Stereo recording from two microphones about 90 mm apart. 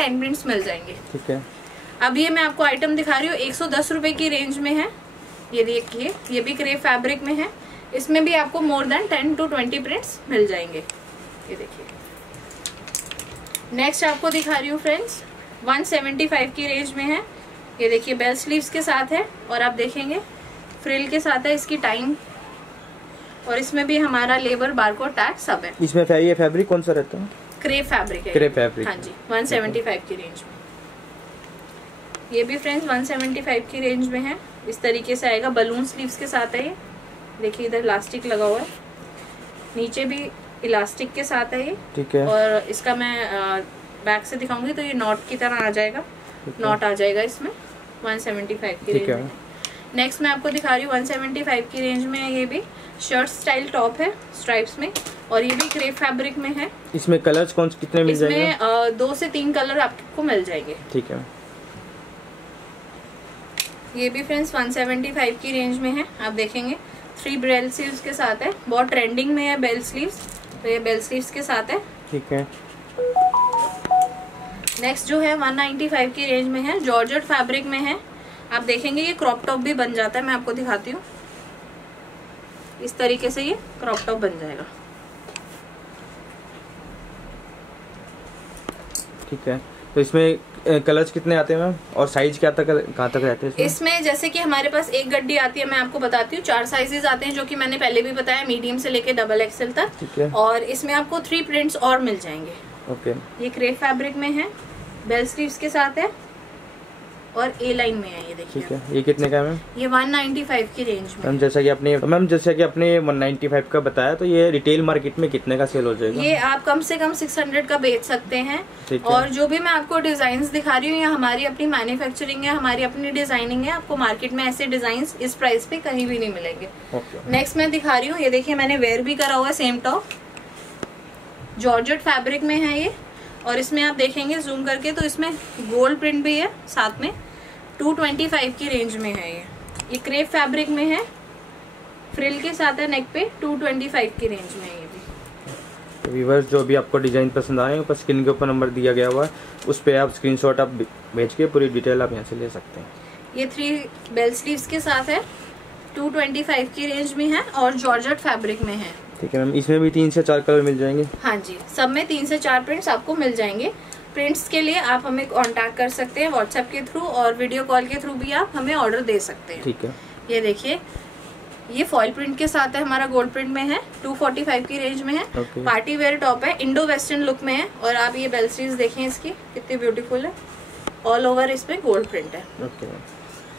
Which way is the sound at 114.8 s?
5° left (ahead or behind).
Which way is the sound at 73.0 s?
60° left (ahead or behind).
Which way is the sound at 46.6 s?
5° right (ahead or behind).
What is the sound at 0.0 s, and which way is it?
A woman's voice, centre (ahead or behind).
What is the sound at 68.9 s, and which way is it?
A woman's voice, 5° right (ahead or behind).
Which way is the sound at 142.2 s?
Centre (ahead or behind).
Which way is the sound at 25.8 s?
20° left (ahead or behind).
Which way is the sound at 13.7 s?
5° right (ahead or behind).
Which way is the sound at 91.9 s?
Centre (ahead or behind).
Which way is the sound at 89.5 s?
15° left (ahead or behind).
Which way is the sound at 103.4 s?
Centre (ahead or behind).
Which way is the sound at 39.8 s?
10° right (ahead or behind).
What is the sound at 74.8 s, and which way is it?
A woman's voice, 5° right (ahead or behind).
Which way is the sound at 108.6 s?
10° left (ahead or behind).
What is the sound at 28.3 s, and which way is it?
Speech, 10° left (ahead or behind).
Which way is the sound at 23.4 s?
5° left (ahead or behind).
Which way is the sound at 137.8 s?
Centre (ahead or behind).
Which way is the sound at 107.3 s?
5° left (ahead or behind).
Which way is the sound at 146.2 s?
15° left (ahead or behind).